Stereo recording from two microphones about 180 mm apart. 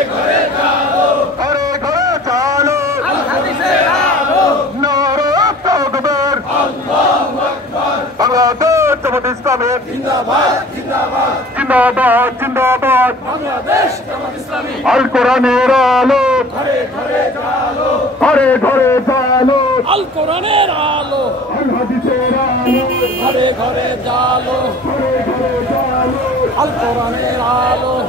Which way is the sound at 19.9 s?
30° right (ahead or behind).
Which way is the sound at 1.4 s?
20° right (ahead or behind).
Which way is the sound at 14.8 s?
5° right (ahead or behind).